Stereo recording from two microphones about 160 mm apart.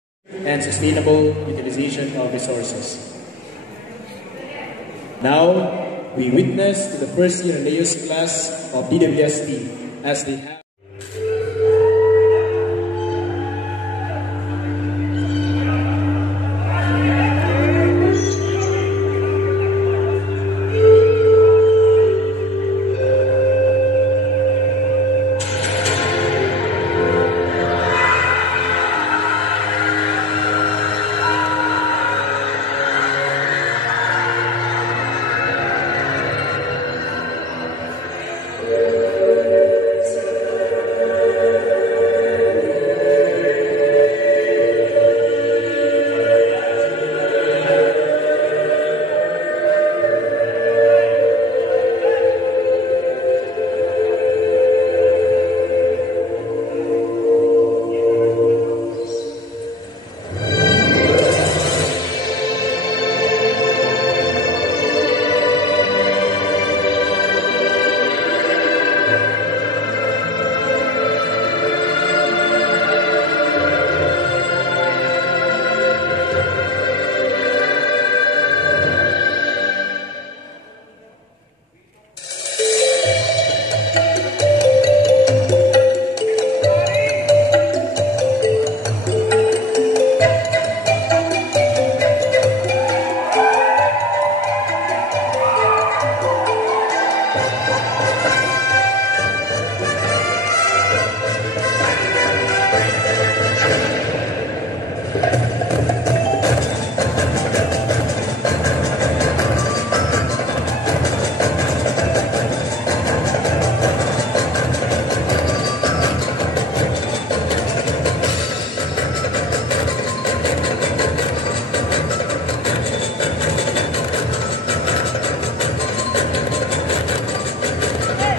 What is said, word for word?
and sustainable utilization of resources. Now, we witness to the first year Leos class of D W S T as they have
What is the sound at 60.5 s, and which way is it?
Music, 25° left (ahead or behind).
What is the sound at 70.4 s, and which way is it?
Music, 30° left (ahead or behind).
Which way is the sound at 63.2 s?
25° left (ahead or behind).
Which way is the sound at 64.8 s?
25° left (ahead or behind).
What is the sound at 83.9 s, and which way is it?
Music, 25° left (ahead or behind).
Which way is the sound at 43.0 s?
30° left (ahead or behind).